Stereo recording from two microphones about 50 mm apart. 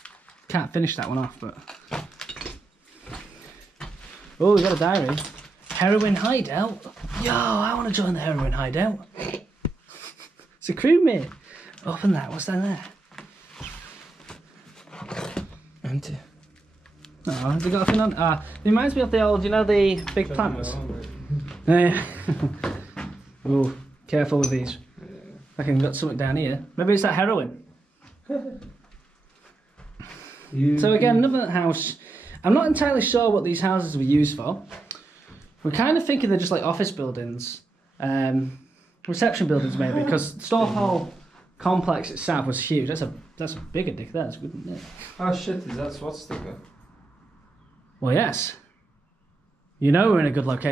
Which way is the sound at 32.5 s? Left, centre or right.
Right.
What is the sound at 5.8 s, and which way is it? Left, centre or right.
Speech, left.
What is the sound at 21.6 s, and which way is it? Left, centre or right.
Speech, right.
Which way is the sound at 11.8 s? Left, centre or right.
Right.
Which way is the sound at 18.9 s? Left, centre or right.
Centre.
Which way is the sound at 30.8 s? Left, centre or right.
Left.